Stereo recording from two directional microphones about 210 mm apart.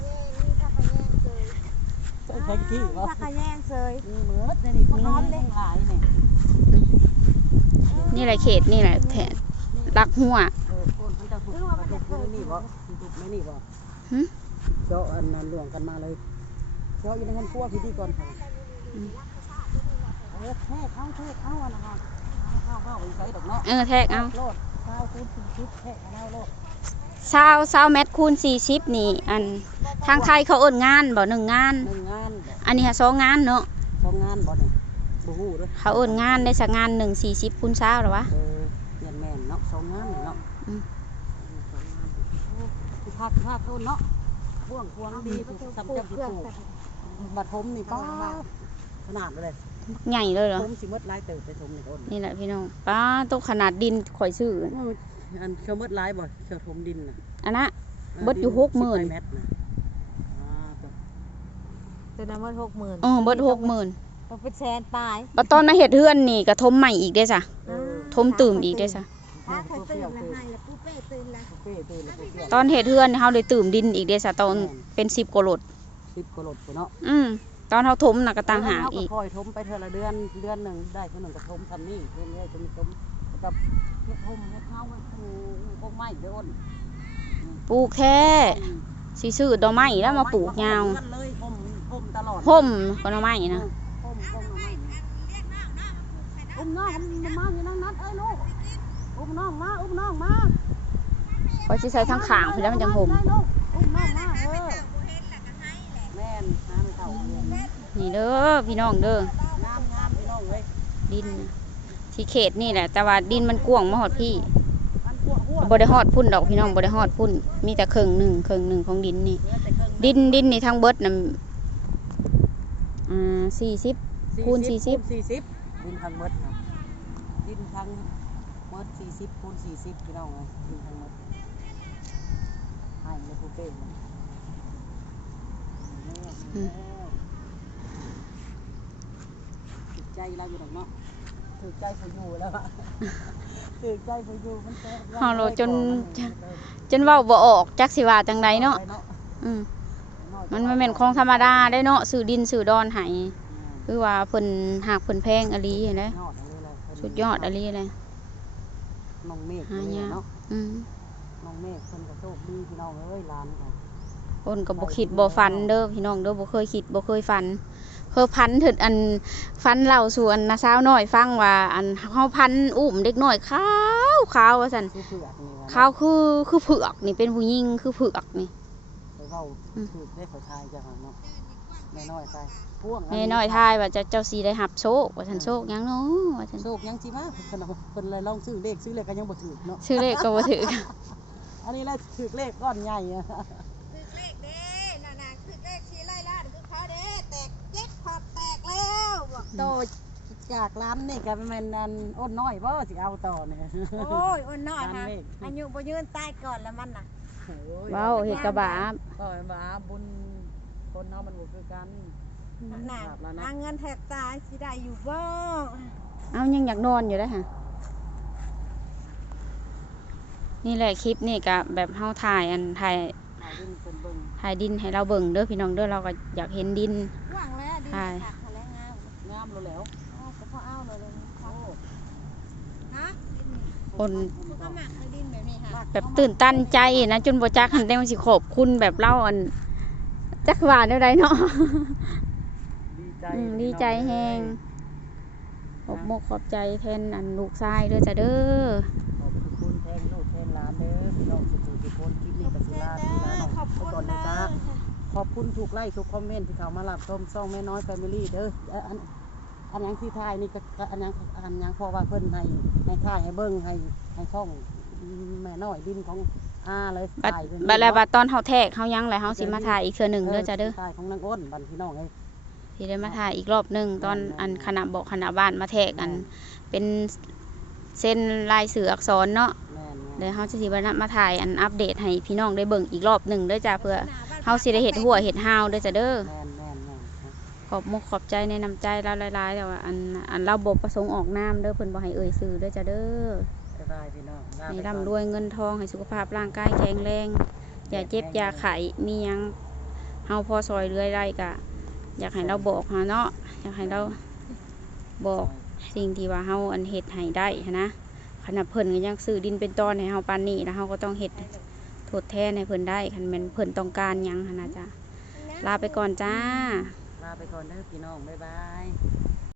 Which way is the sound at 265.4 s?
25° left (ahead or behind).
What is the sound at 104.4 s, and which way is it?
Speech, 55° left (ahead or behind).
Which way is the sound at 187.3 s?
40° left (ahead or behind).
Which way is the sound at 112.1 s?
Centre (ahead or behind).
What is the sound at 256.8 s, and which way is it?
Speech, 20° left (ahead or behind).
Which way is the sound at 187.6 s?
20° left (ahead or behind).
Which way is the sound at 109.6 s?
30° right (ahead or behind).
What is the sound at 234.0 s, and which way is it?
A woman's voice, centre (ahead or behind).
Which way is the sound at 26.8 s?
Centre (ahead or behind).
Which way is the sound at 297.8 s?
Centre (ahead or behind).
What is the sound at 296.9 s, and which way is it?
Speech, 10° right (ahead or behind).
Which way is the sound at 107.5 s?
35° left (ahead or behind).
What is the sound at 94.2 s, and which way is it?
Vehicle, 55° left (ahead or behind).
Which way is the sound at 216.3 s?
10° right (ahead or behind).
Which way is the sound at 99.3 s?
15° left (ahead or behind).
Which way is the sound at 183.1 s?
5° left (ahead or behind).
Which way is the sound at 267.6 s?
Centre (ahead or behind).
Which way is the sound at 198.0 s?
25° left (ahead or behind).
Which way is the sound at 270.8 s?
25° left (ahead or behind).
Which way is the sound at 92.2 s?
15° left (ahead or behind).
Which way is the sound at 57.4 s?
20° right (ahead or behind).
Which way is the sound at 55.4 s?
50° right (ahead or behind).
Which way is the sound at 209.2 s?
50° right (ahead or behind).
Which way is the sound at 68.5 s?
5° left (ahead or behind).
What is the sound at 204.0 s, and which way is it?
Speech, 20° left (ahead or behind).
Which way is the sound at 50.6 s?
40° right (ahead or behind).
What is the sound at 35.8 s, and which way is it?
A woman's voice, centre (ahead or behind).